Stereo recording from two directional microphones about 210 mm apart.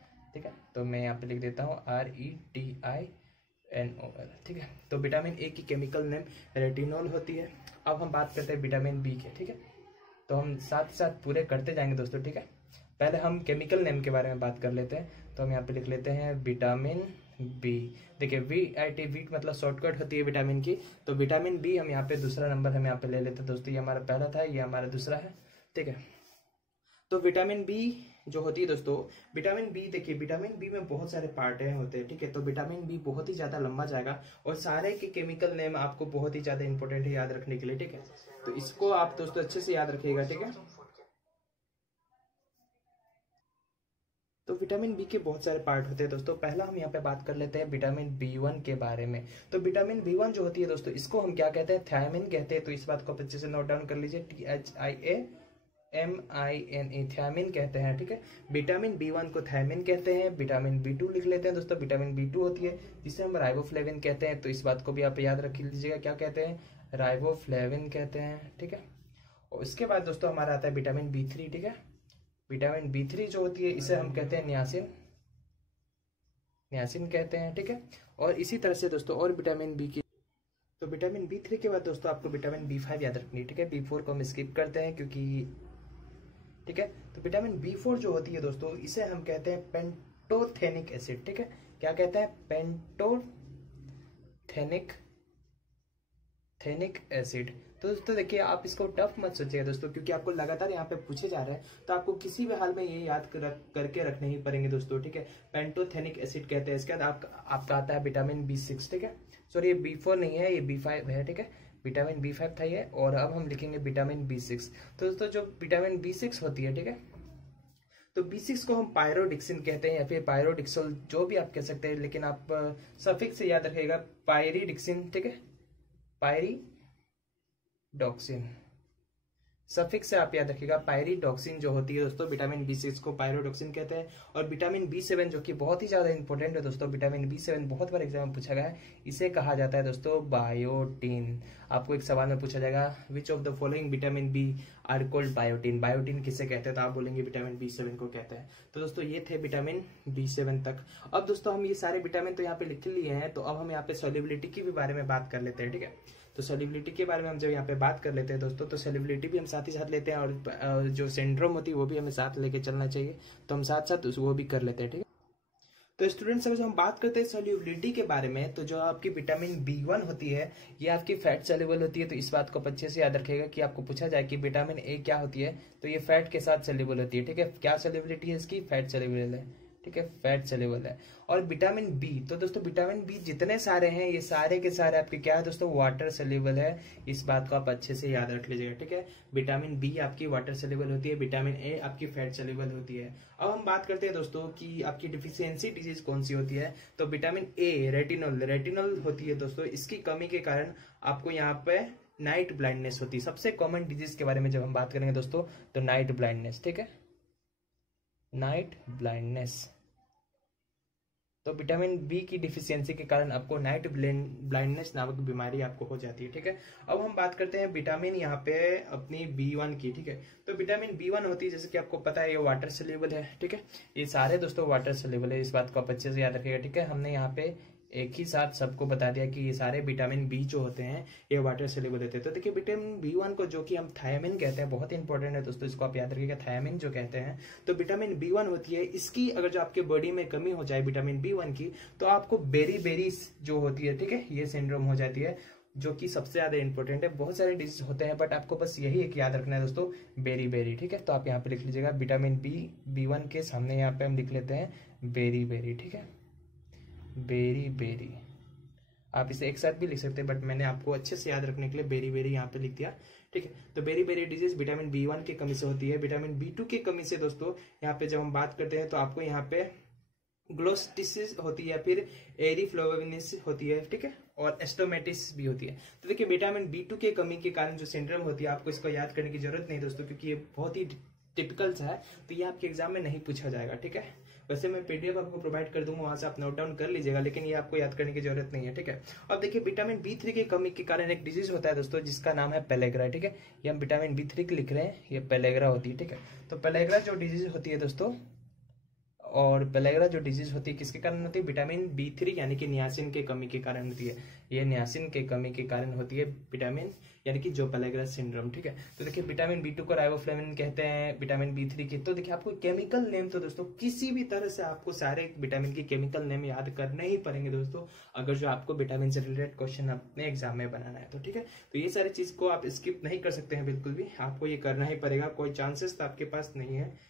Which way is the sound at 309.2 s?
50° left (ahead or behind).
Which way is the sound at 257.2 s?
45° left (ahead or behind).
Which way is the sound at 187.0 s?
50° left (ahead or behind).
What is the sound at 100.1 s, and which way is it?
Speech, 25° left (ahead or behind).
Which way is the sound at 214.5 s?
25° left (ahead or behind).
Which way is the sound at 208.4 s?
45° left (ahead or behind).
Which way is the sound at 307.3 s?
30° left (ahead or behind).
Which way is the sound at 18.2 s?
50° left (ahead or behind).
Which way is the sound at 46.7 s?
50° left (ahead or behind).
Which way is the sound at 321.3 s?
30° left (ahead or behind).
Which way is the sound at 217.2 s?
50° left (ahead or behind).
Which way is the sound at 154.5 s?
45° left (ahead or behind).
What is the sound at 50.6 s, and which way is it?
Speech, 50° left (ahead or behind).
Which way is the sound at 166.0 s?
35° left (ahead or behind).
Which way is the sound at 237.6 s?
40° left (ahead or behind).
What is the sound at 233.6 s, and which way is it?
Speech, 40° left (ahead or behind).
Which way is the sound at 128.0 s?
50° left (ahead or behind).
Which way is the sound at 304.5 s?
50° left (ahead or behind).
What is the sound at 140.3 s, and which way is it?
Speech, 50° left (ahead or behind).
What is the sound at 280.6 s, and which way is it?
A man's voice, 30° left (ahead or behind).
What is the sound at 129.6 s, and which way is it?
Speech, 50° left (ahead or behind).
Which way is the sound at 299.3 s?
45° left (ahead or behind).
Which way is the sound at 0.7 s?
50° left (ahead or behind).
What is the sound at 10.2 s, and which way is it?
Speech, 45° left (ahead or behind).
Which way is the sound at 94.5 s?
50° left (ahead or behind).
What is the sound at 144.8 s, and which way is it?
Speech, 45° left (ahead or behind).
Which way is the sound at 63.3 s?
50° left (ahead or behind).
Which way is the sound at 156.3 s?
30° left (ahead or behind).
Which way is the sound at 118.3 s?
40° left (ahead or behind).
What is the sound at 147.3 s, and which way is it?
Speech, 25° left (ahead or behind).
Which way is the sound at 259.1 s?
45° left (ahead or behind).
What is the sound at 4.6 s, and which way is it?
Speech, 45° left (ahead or behind).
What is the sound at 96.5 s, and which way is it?
Speech, 50° left (ahead or behind).